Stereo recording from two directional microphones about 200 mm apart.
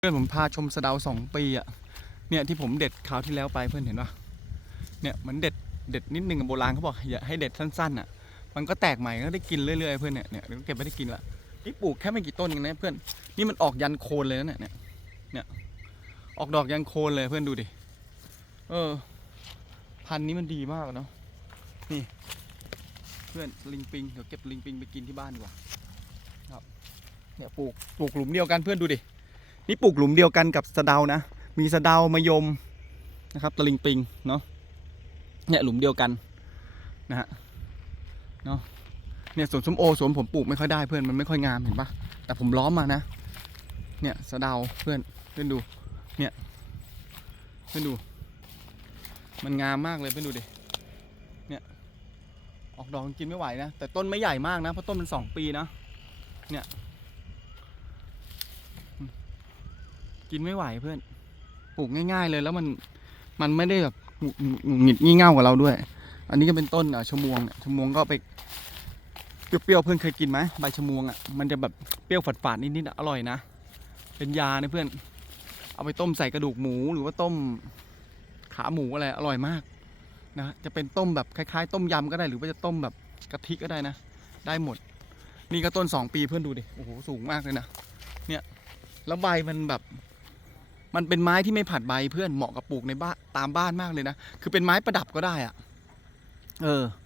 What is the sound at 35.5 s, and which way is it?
Speech, 25° right (ahead or behind).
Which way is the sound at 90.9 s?
10° right (ahead or behind).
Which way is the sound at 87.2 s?
Centre (ahead or behind).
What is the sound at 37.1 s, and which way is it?
Speech, 10° right (ahead or behind).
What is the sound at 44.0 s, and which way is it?
Speech, 20° right (ahead or behind).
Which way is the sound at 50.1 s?
10° left (ahead or behind).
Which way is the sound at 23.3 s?
10° right (ahead or behind).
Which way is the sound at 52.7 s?
Centre (ahead or behind).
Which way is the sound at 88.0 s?
Centre (ahead or behind).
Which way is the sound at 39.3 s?
10° right (ahead or behind).